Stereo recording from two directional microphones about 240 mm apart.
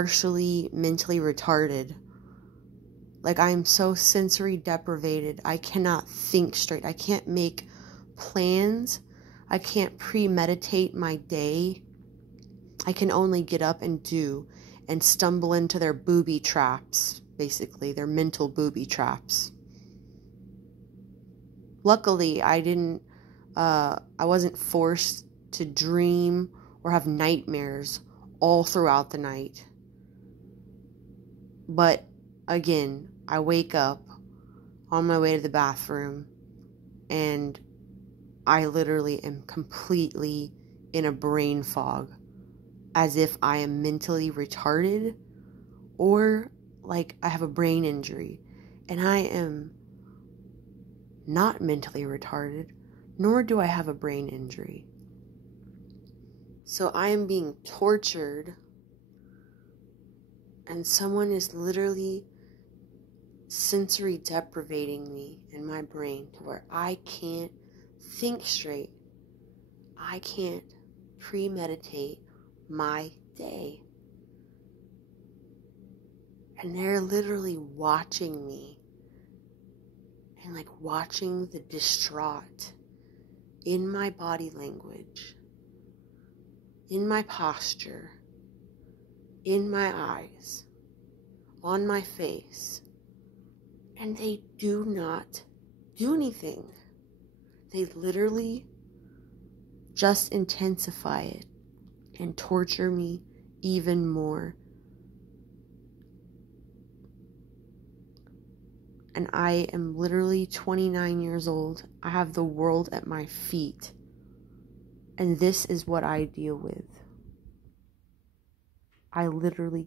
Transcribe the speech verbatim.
partially mentally retarded. Like, I'm so sensory deprivated. I cannot think straight. I can't make plans. I can't premeditate my day. I can only get up and do and stumble into their booby traps, basically, their mental booby traps. Luckily, I didn't, uh, I wasn't forced to dream or have nightmares all throughout the night. But again, I wake up on my way to the bathroom and I literally am completely in a brain fog, as if I am mentally retarded or like I have a brain injury. And I am not mentally retarded, nor do I have a brain injury. So I am being tortured, and someone is literally sensory deprivating me in my brain to where I can't think straight. I can't premeditate my day. And they're literally watching me and like watching the distraught in my body language, in my posture, in my eyes, on my face. And they do not do anything. They literally just intensify it and torture me even more. And I am literally twenty-nine years old. I have the world at my feet. And this is what I deal with. I literally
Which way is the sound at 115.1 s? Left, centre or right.
Right.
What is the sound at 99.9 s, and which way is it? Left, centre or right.
A woman's voice, right.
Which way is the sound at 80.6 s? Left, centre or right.
Right.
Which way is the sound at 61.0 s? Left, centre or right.
Right.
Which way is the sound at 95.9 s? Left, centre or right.
Centre.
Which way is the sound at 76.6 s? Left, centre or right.
Right.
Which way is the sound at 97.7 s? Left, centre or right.
Right.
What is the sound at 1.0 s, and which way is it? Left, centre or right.
A woman's voice, right.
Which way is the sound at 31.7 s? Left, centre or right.
Right.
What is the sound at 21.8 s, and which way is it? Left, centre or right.
A woman's voice, right.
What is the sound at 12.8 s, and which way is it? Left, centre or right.
A woman's voice, right.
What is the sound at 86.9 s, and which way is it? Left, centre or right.
A woman's voice, right.